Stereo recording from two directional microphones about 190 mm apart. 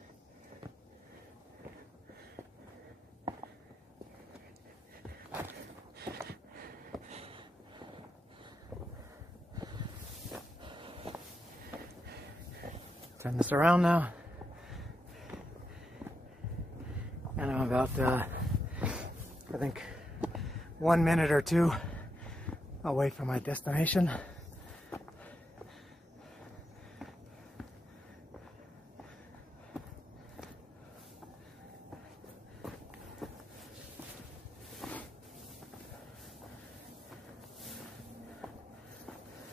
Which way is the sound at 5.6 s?
60° right (ahead or behind).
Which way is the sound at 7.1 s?
30° right (ahead or behind).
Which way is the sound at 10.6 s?
25° right (ahead or behind).